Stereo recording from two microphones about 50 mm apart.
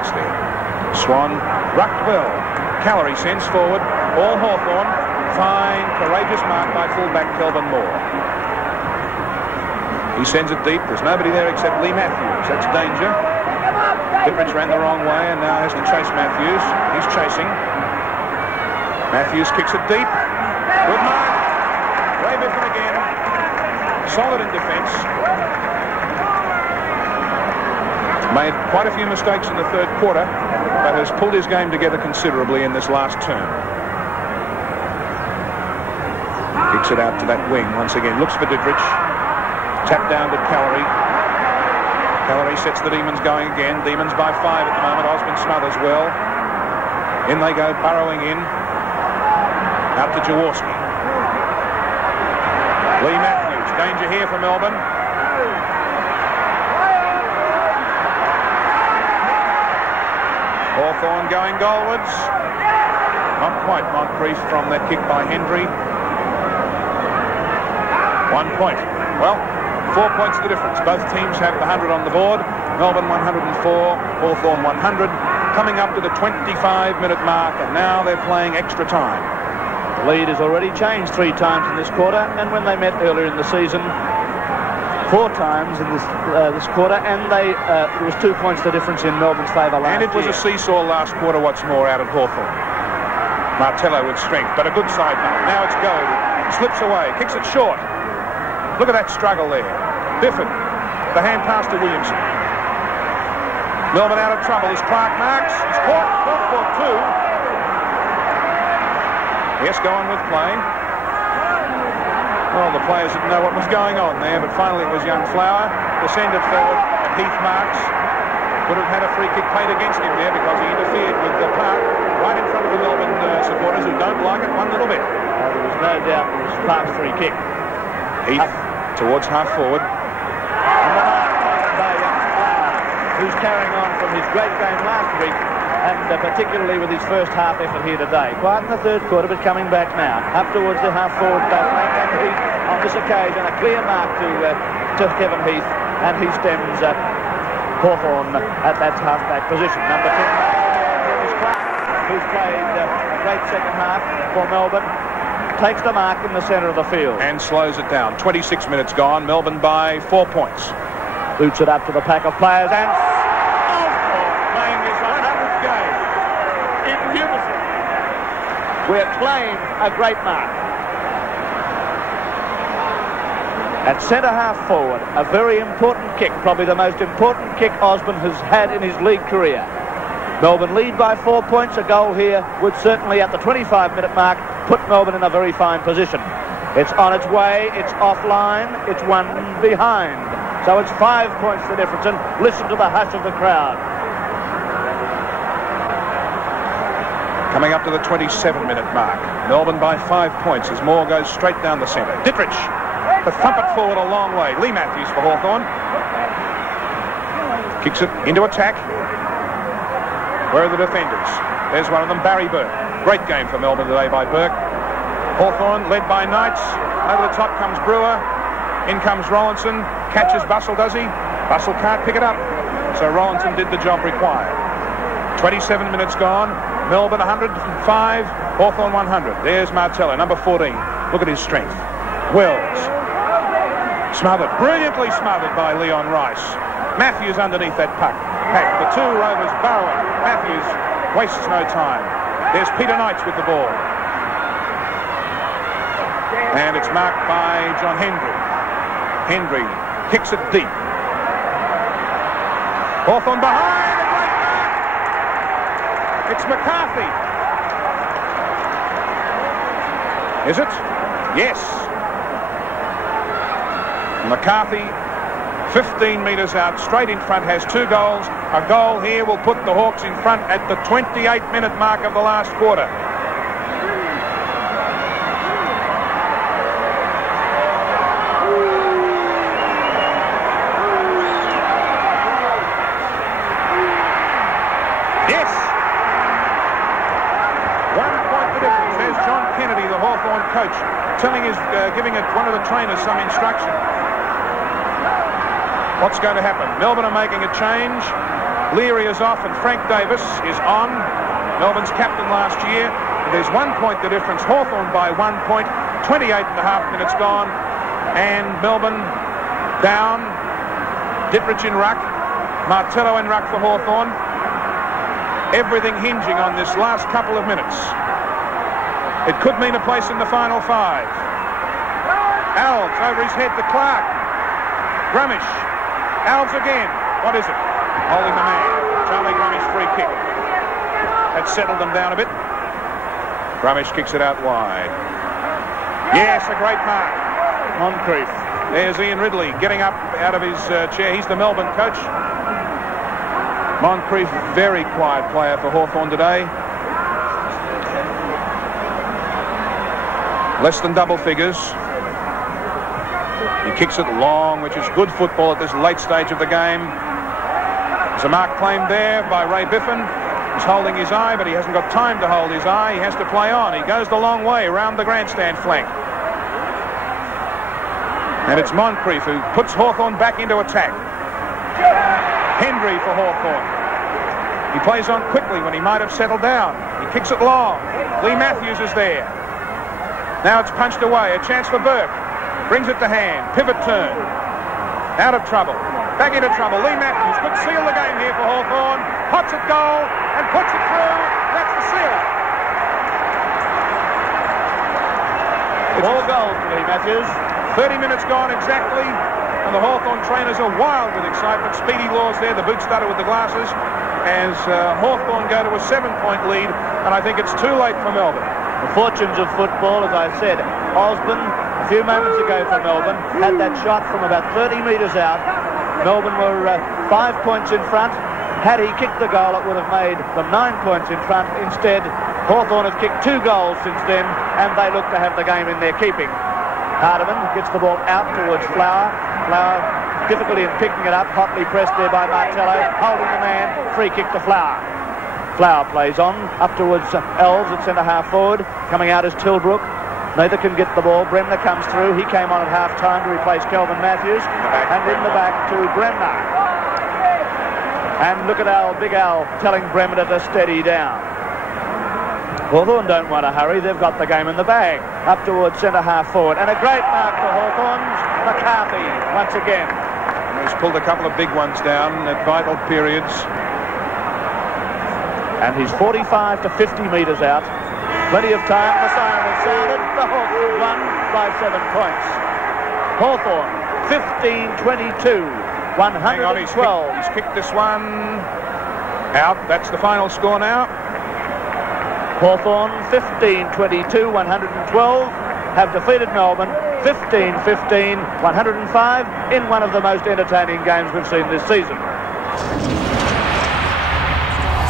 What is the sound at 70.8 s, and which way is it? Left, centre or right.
Speech, right.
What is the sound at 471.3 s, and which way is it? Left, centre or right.
Speech, right.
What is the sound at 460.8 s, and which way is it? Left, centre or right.
Speech, right.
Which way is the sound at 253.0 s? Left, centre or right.
Right.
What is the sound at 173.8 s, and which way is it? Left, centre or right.
Speech, right.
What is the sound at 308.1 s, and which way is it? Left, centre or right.
Speech, right.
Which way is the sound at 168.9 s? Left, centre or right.
Right.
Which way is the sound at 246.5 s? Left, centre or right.
Right.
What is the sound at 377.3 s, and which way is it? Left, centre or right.
Speech, right.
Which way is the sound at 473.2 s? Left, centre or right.
Right.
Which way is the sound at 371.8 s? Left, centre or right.
Right.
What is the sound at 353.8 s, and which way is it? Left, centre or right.
A man's voice, right.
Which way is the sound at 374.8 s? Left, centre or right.
Right.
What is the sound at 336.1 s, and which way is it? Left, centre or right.
Speech, right.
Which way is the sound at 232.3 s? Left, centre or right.
Right.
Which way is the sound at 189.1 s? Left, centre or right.
Right.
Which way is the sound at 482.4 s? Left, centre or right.
Right.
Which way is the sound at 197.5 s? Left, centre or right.
Right.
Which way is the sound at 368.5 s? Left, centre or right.
Right.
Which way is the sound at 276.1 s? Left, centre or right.
Right.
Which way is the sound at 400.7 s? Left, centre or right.
Right.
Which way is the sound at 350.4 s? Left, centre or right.
Right.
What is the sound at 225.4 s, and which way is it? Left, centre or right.
Speech, right.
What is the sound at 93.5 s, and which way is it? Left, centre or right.
Speech, right.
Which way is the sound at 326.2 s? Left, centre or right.
Right.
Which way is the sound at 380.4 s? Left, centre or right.
Right.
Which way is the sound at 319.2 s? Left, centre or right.
Right.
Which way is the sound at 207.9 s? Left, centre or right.
Right.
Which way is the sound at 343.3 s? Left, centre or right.
Right.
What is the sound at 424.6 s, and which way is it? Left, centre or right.
Speech, right.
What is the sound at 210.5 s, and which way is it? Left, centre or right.
Speech, right.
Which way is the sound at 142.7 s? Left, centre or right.
Right.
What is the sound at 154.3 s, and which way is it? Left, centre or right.
Speech, right.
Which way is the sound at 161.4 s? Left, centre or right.
Right.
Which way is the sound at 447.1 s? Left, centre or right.
Right.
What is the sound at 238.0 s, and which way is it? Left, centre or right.
Speech, right.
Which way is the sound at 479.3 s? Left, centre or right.
Right.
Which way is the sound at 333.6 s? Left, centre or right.
Right.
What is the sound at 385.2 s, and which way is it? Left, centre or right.
Speech, right.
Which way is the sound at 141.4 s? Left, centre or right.
Right.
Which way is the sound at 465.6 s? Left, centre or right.
Right.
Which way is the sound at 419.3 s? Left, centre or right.
Right.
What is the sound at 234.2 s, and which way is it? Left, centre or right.
Speech, right.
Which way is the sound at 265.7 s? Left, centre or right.
Right.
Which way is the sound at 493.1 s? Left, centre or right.
Centre.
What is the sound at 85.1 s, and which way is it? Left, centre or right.
Speech, right.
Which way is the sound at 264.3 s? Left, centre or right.
Right.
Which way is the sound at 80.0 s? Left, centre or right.
Right.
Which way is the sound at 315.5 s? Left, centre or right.
Right.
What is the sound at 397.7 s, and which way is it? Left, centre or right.
Speech, right.